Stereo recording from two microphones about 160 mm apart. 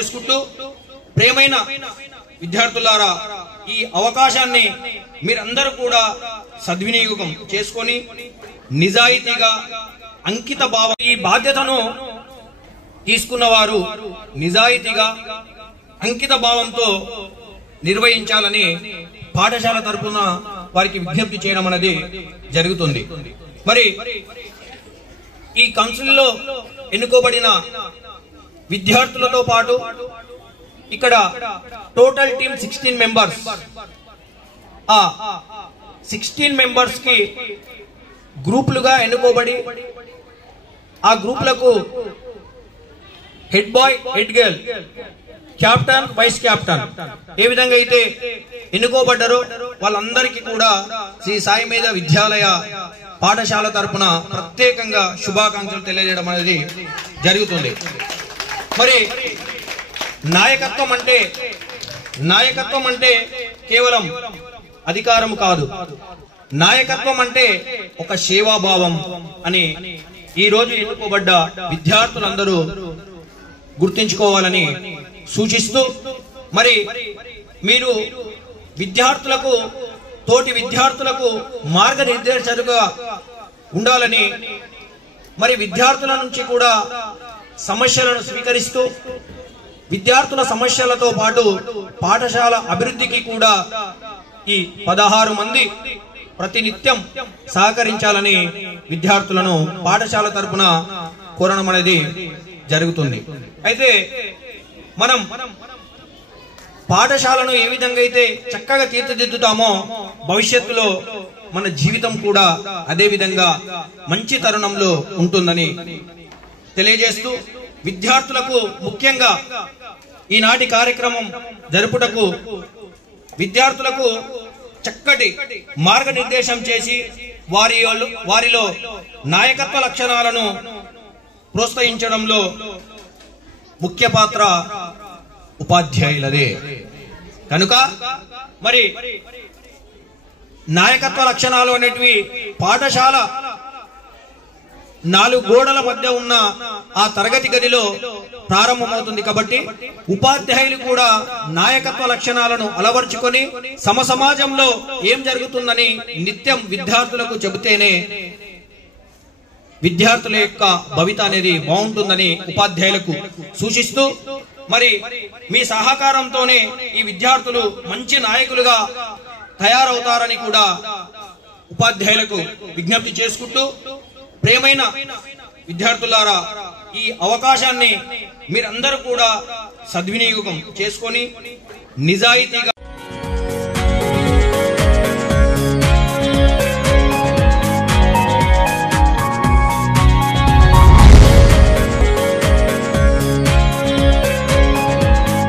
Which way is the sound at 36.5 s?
20° right (ahead or behind).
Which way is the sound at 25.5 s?
10° right (ahead or behind).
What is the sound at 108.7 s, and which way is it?
A man's voice, 15° right (ahead or behind).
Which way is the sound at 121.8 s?
15° right (ahead or behind).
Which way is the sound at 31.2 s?
25° right (ahead or behind).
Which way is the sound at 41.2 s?
15° right (ahead or behind).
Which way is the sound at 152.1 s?
15° right (ahead or behind).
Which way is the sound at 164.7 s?
10° right (ahead or behind).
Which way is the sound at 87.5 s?
25° right (ahead or behind).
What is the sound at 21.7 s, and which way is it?
A man's voice, 15° right (ahead or behind).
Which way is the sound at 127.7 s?
10° right (ahead or behind).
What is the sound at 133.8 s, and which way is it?
A man's voice, 15° right (ahead or behind).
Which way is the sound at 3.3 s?
20° right (ahead or behind).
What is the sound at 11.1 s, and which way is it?
A man's voice, 15° right (ahead or behind).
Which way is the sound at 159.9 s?
10° right (ahead or behind).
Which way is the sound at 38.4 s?
20° right (ahead or behind).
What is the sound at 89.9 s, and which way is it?
A man's voice, 20° right (ahead or behind).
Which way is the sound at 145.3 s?
15° right (ahead or behind).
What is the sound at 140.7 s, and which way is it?
A man's voice, 15° right (ahead or behind).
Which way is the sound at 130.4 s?
10° right (ahead or behind).